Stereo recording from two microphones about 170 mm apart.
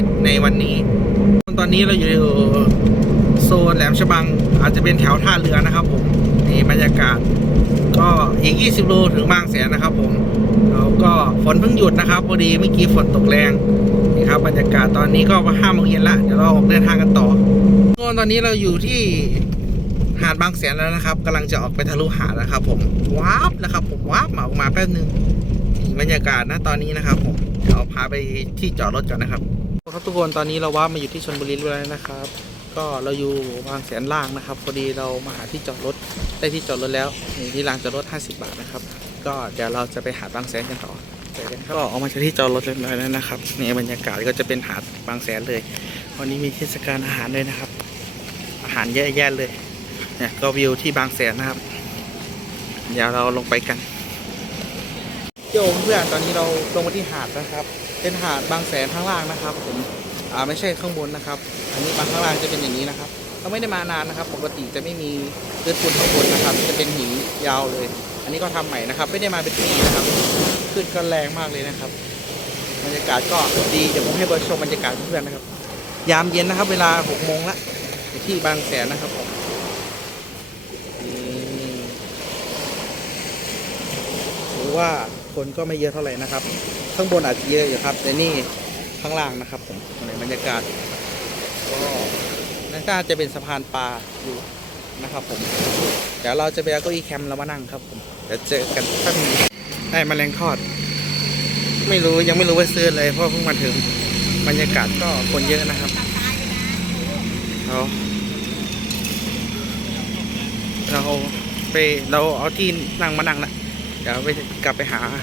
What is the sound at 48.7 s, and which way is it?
Speech, centre (ahead or behind).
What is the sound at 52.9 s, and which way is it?
Speech, 5° left (ahead or behind).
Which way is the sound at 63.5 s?
Centre (ahead or behind).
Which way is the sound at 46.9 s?
5° right (ahead or behind).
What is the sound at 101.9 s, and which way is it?
Speech, 20° left (ahead or behind).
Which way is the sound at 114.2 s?
15° left (ahead or behind).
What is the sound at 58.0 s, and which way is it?
Speech, centre (ahead or behind).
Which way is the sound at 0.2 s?
Centre (ahead or behind).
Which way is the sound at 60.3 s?
Centre (ahead or behind).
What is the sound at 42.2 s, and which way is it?
Speech, 15° left (ahead or behind).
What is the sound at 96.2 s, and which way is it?
Speech, 5° right (ahead or behind).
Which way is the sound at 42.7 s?
Centre (ahead or behind).